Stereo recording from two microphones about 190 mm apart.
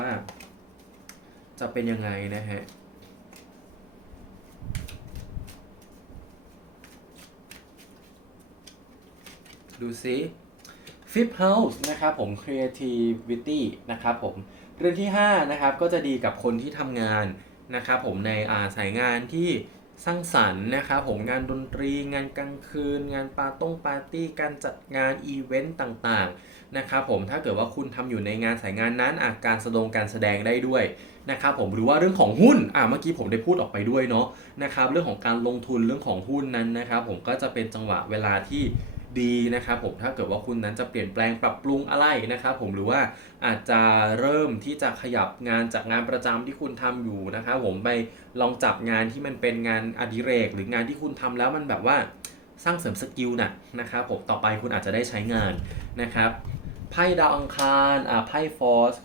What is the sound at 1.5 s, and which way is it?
Speech, 65° right (ahead or behind).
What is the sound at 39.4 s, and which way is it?
Speech, 65° right (ahead or behind).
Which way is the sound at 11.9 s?
45° right (ahead or behind).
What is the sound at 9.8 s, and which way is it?
Speech, 60° right (ahead or behind).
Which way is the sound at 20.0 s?
60° right (ahead or behind).